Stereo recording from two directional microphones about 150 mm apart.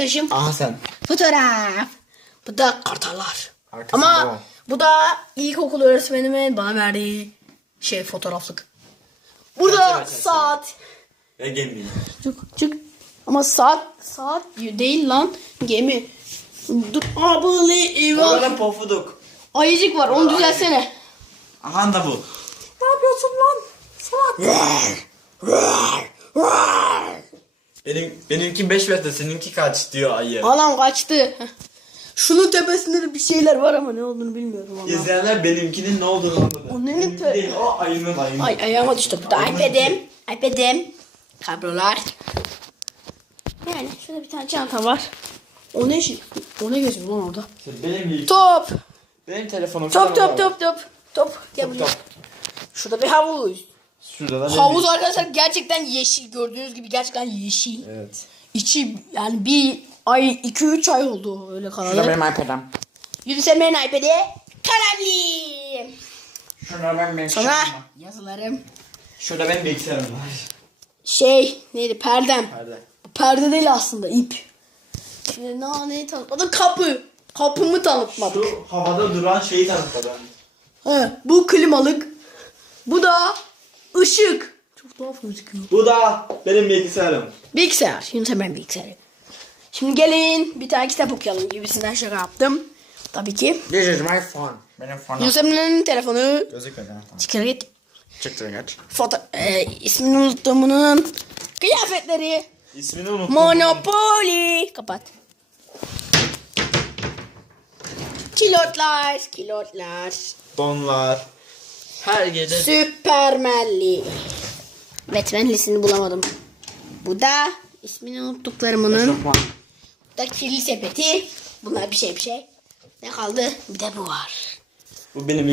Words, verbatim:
Aha sen. Fotoğraf. Bu da kartallar. Arkası ama bu. Bu da ilkokul öğretmenimin bana verdiği şey fotoğraflık. Burada evet, evet, saat. Ve gemi. Çık çık. Ama saat saat değil lan, gemi. Dur abili eyvah. Orada pofuduk. Ayıcık var, onu düzelsene. Aha da bu. Ne yapıyorsun lan? Salak. Benim benimki beş metre, seninki kaç diyor ayı. Anam kaçtı. Şunun tepesinde de bir şeyler var ama ne olduğunu bilmiyorum ama. İzleyenler benimkinin ne olduğunu anladı. O nenin te... O ayının ayının. Ay ayağıma düştü. Bu da iPad'im. iPad'im. Kablolar. Yani şurada bir tane çanta var. O ne şey? O ne geziyor lan orada? Benim top. Benim telefonum. Top top top top. Top. Gel buraya. Şurada bir havuz. Şurada da havuz arkadaşlar gerçekten yeşil, gördüğünüz gibi gerçekten yeşil. Evet. İçi yani bir ay iki üç ay oldu öyle kanalı. Şurada benim iPad'im. Yürü sen benim iPad'i. Kalemli. Şurada ben benim sonra yazılarım. Şurada benim bilgisayarım var. Şey neydi, perdem. Perde. Perde değil aslında, ip. Şimdi ne neyi tanıtmadım? Kapı. Kapımı tanıtmadık. Şu havada duran şeyi tanıtmadım. He, bu klimalık. Bu da ışık. Çok tuhaf gözüküyor. Bu da benim bilgisayarım. Bilgisayar. Şimdi ben bilgisayarım. Şimdi gelin bir tane kitap okuyalım gibisinden şaka yaptım. Tabii ki. This is my phone. Benim fonum. Yusuf'un telefonu. Gözükmedi. Çıkar git. Çıktı geç. Foto. E, ismini unuttum bunun. Kıyafetleri. İsmini unuttum. Monopoly. Kapat. Kilotlar. Kilotlar. Donlar. Her gece. Süpermenli. Batman'lisini bulamadım. Bu da ismini unuttuklarımın. Bu da kirli sepeti. Bunlar bir şey bir şey. Ne kaldı? Bir de bu var. Bu benim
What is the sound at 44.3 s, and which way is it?
Speech, 10° left (ahead or behind).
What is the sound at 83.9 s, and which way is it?
Speech, 20° left (ahead or behind).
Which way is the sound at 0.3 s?
20° right (ahead or behind).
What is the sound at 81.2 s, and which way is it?
A woman's voice, centre (ahead or behind).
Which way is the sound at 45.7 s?
35° right (ahead or behind).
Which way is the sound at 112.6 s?
10° right (ahead or behind).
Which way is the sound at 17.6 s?
25° right (ahead or behind).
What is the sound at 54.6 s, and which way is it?
A woman's voice, 5° left (ahead or behind).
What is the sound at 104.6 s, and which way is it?
Speech, 5° left (ahead or behind).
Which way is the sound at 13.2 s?
20° left (ahead or behind).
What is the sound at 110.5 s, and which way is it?
Speech, 40° left (ahead or behind).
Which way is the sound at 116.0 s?
25° left (ahead or behind).